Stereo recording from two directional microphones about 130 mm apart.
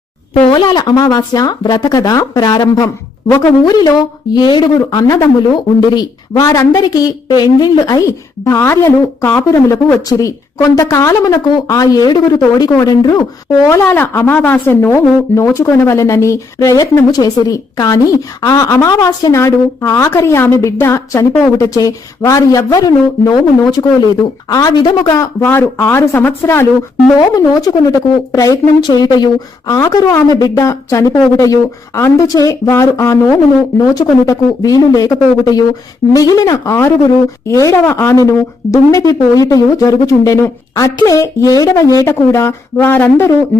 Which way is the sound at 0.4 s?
35° left (ahead or behind).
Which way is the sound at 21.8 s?
25° left (ahead or behind).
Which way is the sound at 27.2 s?
30° left (ahead or behind).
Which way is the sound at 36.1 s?
30° left (ahead or behind).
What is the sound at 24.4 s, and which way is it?
Speech, 30° left (ahead or behind).